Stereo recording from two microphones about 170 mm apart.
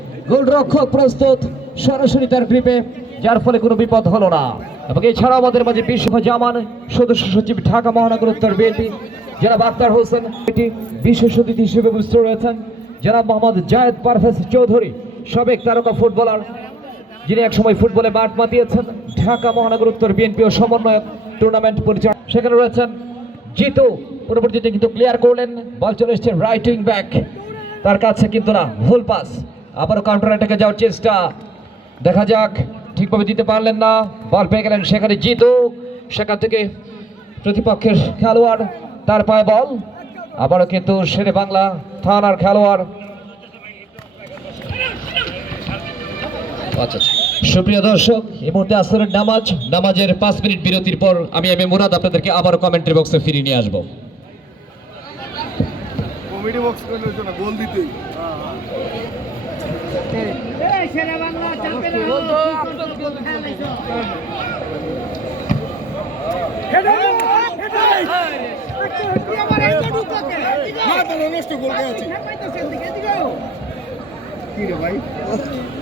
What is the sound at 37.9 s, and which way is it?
A man's voice, 45° left (ahead or behind).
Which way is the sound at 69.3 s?
90° left.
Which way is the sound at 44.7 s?
55° left (ahead or behind).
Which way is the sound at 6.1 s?
30° left (ahead or behind).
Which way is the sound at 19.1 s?
30° right (ahead or behind).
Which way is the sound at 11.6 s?
35° right (ahead or behind).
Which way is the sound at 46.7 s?
55° left (ahead or behind).